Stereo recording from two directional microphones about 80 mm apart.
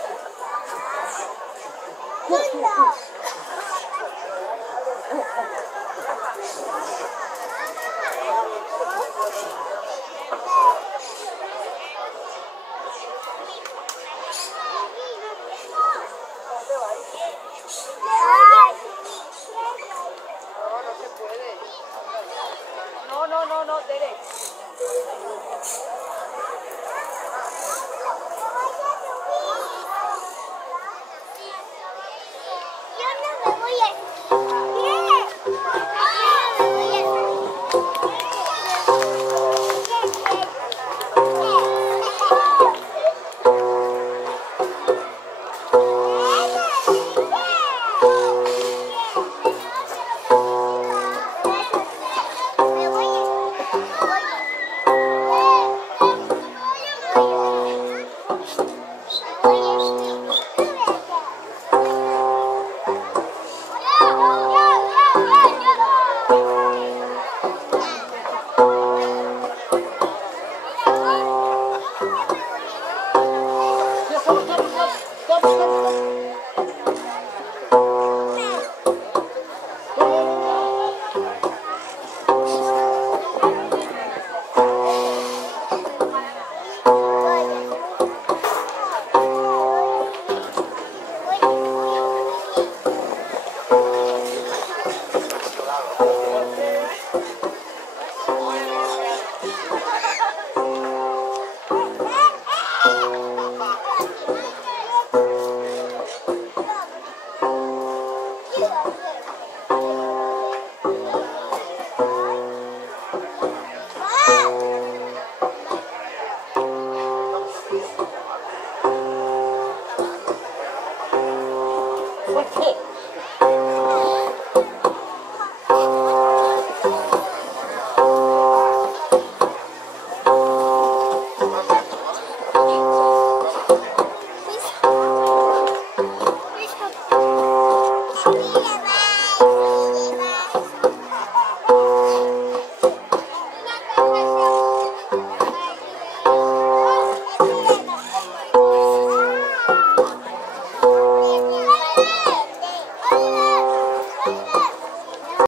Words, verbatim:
No, no, no, derecho.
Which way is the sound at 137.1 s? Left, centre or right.
Centre.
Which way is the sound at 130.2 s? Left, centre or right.
Right.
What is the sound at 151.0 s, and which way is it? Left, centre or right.
Children playing, right.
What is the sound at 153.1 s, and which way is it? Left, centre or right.
Music, right.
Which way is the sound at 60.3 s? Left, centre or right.
Right.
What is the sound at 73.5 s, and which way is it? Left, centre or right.
Music, centre.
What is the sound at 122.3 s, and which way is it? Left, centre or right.
Music, right.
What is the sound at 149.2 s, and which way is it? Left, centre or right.
Music, left.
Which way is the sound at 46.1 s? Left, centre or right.
Centre.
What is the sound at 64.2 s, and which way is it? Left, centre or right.
Music, centre.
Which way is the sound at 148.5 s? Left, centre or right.
Centre.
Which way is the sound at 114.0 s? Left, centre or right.
Left.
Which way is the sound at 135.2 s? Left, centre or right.
Right.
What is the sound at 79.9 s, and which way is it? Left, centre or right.
Music, centre.